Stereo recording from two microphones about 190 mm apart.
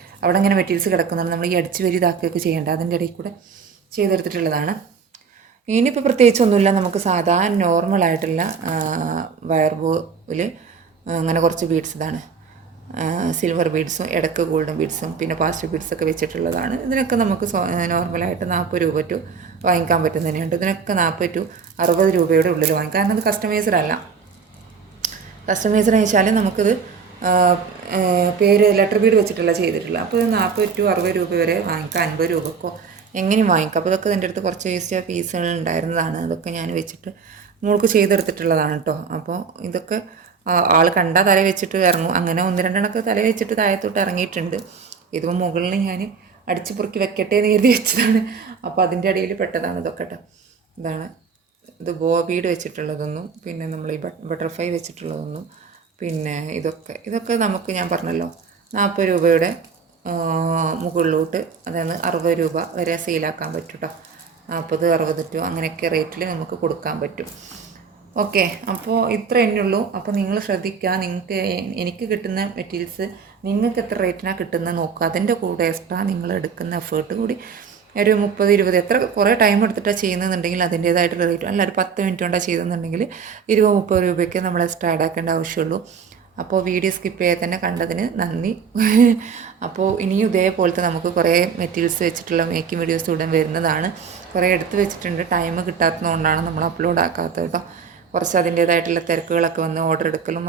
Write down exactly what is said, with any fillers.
അവിടെ ഇങ്ങനെ മെറ്റീരിയൽസ് കിടക്കുന്നതാണ്. നമ്മൾ ഈ അടിച്ച് വരി ഇതാക്കുകയൊക്കെ ചെയ്യേണ്ട, അതിൻ്റെ ഇടയിൽ കൂടെ ചെയ്തെടുത്തിട്ടുള്ളതാണ്. ഇനിയിപ്പോൾ പ്രത്യേകിച്ചൊന്നുമില്ല, നമുക്ക് സാധാരണ നോർമലായിട്ടുള്ള വയർ ബോയിൽ അങ്ങനെ കുറച്ച് ബീഡ്സ് ഇതാണ്, സിൽവർ ബീഡ്സും ഇടയ്ക്ക് ഗോൾഡൻ ബീഡ്സും പിന്നെ പാസ്റ്റൽ ബീഡ്സൊക്കെ വെച്ചിട്ടുള്ളതാണ്. ഇതിനൊക്കെ നമുക്ക് നോർമലായിട്ട് നാൽപ്പത് രൂപ ടു വാങ്ങിക്കാൻ പറ്റും തന്നെയുണ്ട്. ഇതിനൊക്കെ നാൽപ്പത് ടു അറുപത് രൂപയുടെ ഉള്ളിൽ വാങ്ങിക്കാം. കാരണം ഇത് കസ്റ്റമൈസ്ഡ് അല്ല. കസ്റ്റമൈസ്ഡ് എന്ന് വെച്ചാൽ നമുക്കിത് പേര് ലെറ്റർ ബീഡ് വെച്ചിട്ടല്ല ചെയ്തിട്ടുള്ളത്. അപ്പോൾ ഇത് നാൽപ്പത് ടു അറുപത് രൂപ വരെ വാങ്ങിക്കാം, അൻപത് രൂപക്കോ എങ്ങനെയും വാങ്ങിക്കാം. അപ്പോൾ ഇതൊക്കെ എൻ്റെ അടുത്ത് കുറച്ച് വേസ്റ്റ് പീസുകൾ ഉണ്ടായിരുന്നതാണ്. അതൊക്കെ ഞാൻ വെച്ചിട്ട് മോൾക്ക് ചെയ്തെടുത്തിട്ടുള്ളതാണ് കേട്ടോ. അപ്പോൾ ഇതൊക്കെ ആൾ കണ്ടാൽ തല വെച്ചിട്ട് ഇറങ്ങും. അങ്ങനെ ഒന്ന് രണ്ടെണ്ണമൊക്കെ തല വെച്ചിട്ട് താഴത്തോട്ട് ഇറങ്ങിയിട്ടുണ്ട്. ഇതിപ്പോൾ മുകളിൽ ഞാൻ അടിച്ച് പൊറുക്കി വെക്കട്ടെ എന്ന് കരുതി വെച്ചതാണ്. അപ്പോൾ അതിൻ്റെ അടിയിൽ പെട്ടതാണ് ഇതൊക്കെ കേട്ടോ. ഇതാണ് ഇത് ബോ ബീഡ് വെച്ചിട്ടുള്ളതൊന്നും, പിന്നെ നമ്മൾ ഈ ബട്ടർഫ്ലൈ വെച്ചിട്ടുള്ളതൊന്നും, പിന്നെ ഇതൊക്കെ ഇതൊക്കെ നമുക്ക് ഞാൻ പറഞ്ഞല്ലോ നാൽപ്പത് രൂപയുടെ മുകളിലോട്ട്, അതായത് അറുപത് രൂപ വരെ സെയിലാക്കാൻ പറ്റും കേട്ടോ. നാൽപ്പത് അറുപത് ടു അങ്ങനെയൊക്കെ റേറ്റിൽ നമുക്ക് കൊടുക്കാൻ പറ്റും. ഓക്കെ, അപ്പോൾ ഇത്ര തന്നെയുള്ളൂ. അപ്പോൾ നിങ്ങൾ ശ്രദ്ധിക്കുക, നിങ്ങൾക്ക് എനിക്ക് കിട്ടുന്ന മെറ്റീരിയൽസ് നിങ്ങൾക്ക് എത്ര റേറ്റിനാണ് കിട്ടുന്നത് നോക്കുക. അതിൻ്റെ കൂടെ എക്സ്ട്രാ നിങ്ങൾ എടുക്കുന്ന എഫേർട്ട് കൂടി ഒരു മുപ്പത് ഇരുപത് എത്ര കുറേ ടൈം എടുത്തിട്ടാണ് ചെയ്യുന്നതെന്നുണ്ടെങ്കിൽ അതിൻ്റേതായിട്ടുള്ള റേറ്റ്, അല്ല ഒരു പത്ത് മിനിറ്റ് കൊണ്ടാണ് ചെയ്തെന്നുണ്ടെങ്കിൽ ഇരുപത് മുപ്പത് രൂപയ്ക്ക് നമ്മൾ എക്സ്ട്രാ ആഡ് ആക്കേണ്ട ആവശ്യമുള്ളൂ. അപ്പോൾ വീഡിയോ സ്കിപ്പ് ചെയ്യാൻ തന്നെ കണ്ടതിന് നന്ദി. അപ്പോൾ ഇനിയും ഇതേപോലത്തെ നമുക്ക് കുറേ മെറ്റീരിയൽസ് വെച്ചിട്ടുള്ള മേക്കിംഗ് വീഡിയോസ് ഉടൻ വരുന്നതാണ്. കുറേ എടുത്ത് വെച്ചിട്ടുണ്ട്, ടൈം കിട്ടാത്തതുകൊണ്ടാണ് നമ്മൾ അപ്ലോഡ് ആക്കാത്തത് കേട്ടോ. കുറച്ച് അതിൻ്റേതായിട്ടുള്ള തിരക്കുകളൊക്കെ വന്ന് ഓർഡർ എടുക്കലും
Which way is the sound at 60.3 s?
40° right (ahead or behind).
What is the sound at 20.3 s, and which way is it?
Speech, 45° right (ahead or behind).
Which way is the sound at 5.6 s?
40° right (ahead or behind).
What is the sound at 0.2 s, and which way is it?
A woman's voice, 55° right (ahead or behind).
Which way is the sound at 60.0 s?
45° right (ahead or behind).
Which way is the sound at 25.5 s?
40° right (ahead or behind).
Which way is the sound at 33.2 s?
40° right (ahead or behind).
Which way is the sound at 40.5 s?
45° right (ahead or behind).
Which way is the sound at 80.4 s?
45° right (ahead or behind).